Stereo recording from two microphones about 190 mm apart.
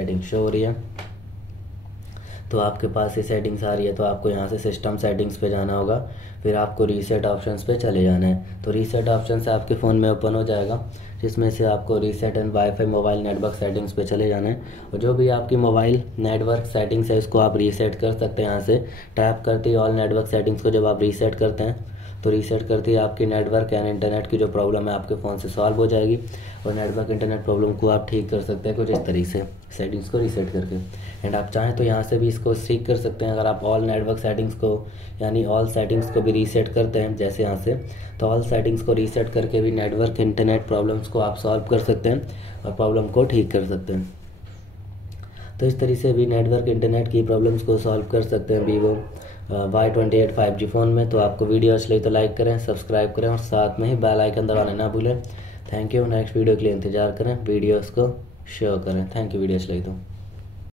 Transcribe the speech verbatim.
Setting show हो रही है। तो आपके पास ये सेटिंग्स आ रही है, तो आपको यहाँ से सिस्टम सेटिंग्स पे जाना होगा, फिर आपको रीसेट ऑप्शंस पे चले जाना है। तो रीसेट ऑप्शन से आपके फ़ोन में ओपन हो जाएगा, जिसमें से आपको reset and wifi mobile network settings पे चले जाना है। और जो भी आपकी मोबाइल नेटवर्क सेटिंग्स है उसको आप रीसेट कर सकते हैं। यहाँ से टैप करते ही ऑल नेटवर्क सेटिंग्स को जब आप रीसेट करते हैं तो रीसेट करते ही आपकी नेटवर्क एंड इंटरनेट की जो प्रॉब्लम है आपके फ़ोन से सॉल्व हो जाएगी। और नेटवर्क इंटरनेट प्रॉब्लम को आप ठीक कर सकते हैं कुछ इस तरीके से सेटिंग्स को रीसेट करके। एंड आप चाहें तो यहाँ से भी इसको ठीक कर सकते हैं। अगर आप ऑल नेटवर्क सेटिंग्स को यानी ऑल सेटिंग्स को भी रीसेट करते हैं जैसे यहाँ से, तो ऑल सेटिंग्स को रीसेट करके भी नेटवर्क इंटरनेट प्रॉब्लम्स को आप सॉल्व कर सकते हैं और प्रॉब्लम को ठीक कर सकते हैं। तो इस तरीके से भी नेटवर्क इंटरनेट की प्रॉब्लम्स को सॉल्व कर सकते हैं Vivo Y twenty eight five G phone में। तो आपको वीडियो अच्छी लगी तो लाइक करें, सब्सक्राइब करें और साथ में ही बेल आइकन दबाना ना भूलें। Thank you. नेक्स्ट वीडियो के लिए इंतजार करें, वीडियोस को शेयर करें। थैंक यू वीडियो अच्छी लगी तो।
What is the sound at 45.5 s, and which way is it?
Speech, 40° left (ahead or behind).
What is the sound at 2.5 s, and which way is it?
Speech, 40° left (ahead or behind).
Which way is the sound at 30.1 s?
25° left (ahead or behind).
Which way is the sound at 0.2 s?
40° left (ahead or behind).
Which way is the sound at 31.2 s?
40° left (ahead or behind).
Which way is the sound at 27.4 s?
50° left (ahead or behind).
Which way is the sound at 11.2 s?
50° left (ahead or behind).